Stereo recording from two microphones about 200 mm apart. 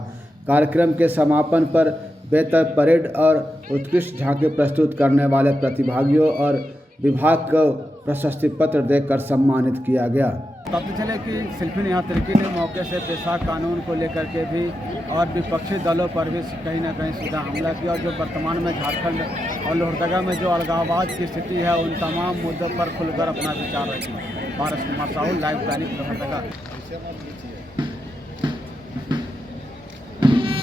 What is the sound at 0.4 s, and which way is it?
A man's voice, 10° right (ahead or behind).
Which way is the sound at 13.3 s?
20° right (ahead or behind).